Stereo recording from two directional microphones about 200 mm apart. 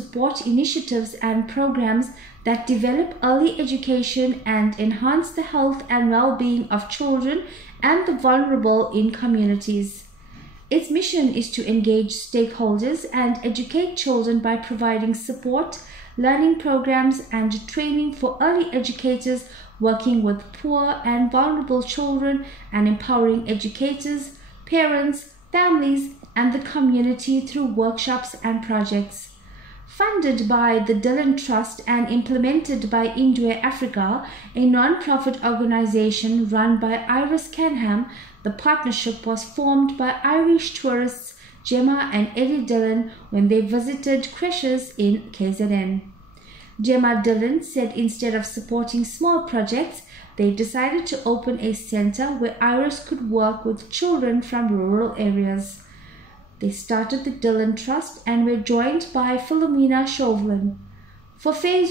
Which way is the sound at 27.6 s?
50° right (ahead or behind).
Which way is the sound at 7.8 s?
50° right (ahead or behind).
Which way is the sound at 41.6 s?
45° right (ahead or behind).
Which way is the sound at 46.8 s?
50° right (ahead or behind).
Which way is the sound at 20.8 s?
50° right (ahead or behind).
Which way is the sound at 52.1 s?
50° right (ahead or behind).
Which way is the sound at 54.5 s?
50° right (ahead or behind).